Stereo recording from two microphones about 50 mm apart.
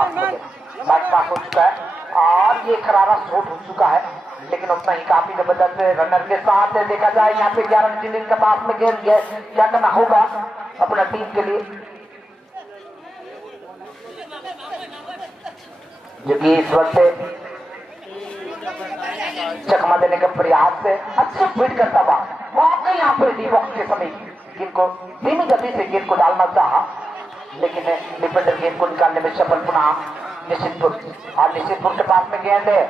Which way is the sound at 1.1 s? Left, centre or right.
Centre.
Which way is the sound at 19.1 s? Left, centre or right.
Centre.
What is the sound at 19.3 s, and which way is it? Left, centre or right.
Speech, centre.